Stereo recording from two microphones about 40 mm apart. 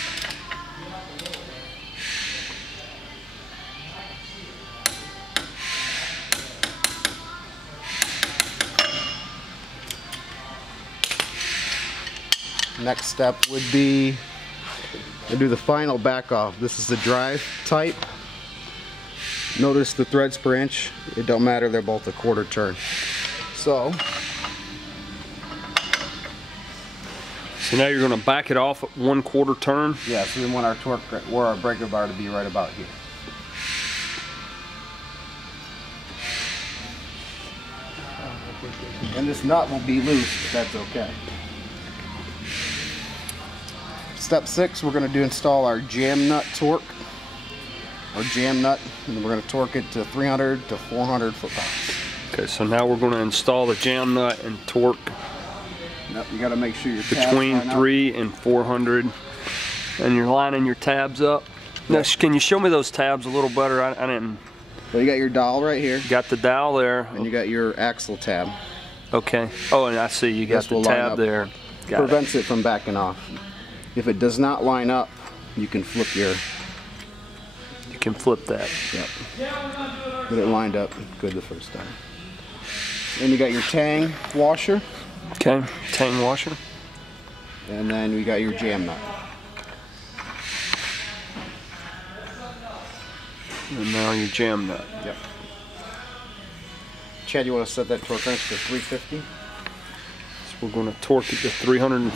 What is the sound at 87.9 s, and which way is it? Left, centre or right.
Speech, centre.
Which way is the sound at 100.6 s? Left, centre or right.
Centre.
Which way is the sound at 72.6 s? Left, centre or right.
Centre.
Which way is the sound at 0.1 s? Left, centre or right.
Centre.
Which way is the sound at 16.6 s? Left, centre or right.
Left.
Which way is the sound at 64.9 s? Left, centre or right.
Left.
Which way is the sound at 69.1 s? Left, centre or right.
Centre.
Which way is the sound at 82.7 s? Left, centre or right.
Centre.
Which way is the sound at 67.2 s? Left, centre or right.
Left.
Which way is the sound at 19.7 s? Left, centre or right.
Left.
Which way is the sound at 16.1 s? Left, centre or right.
Left.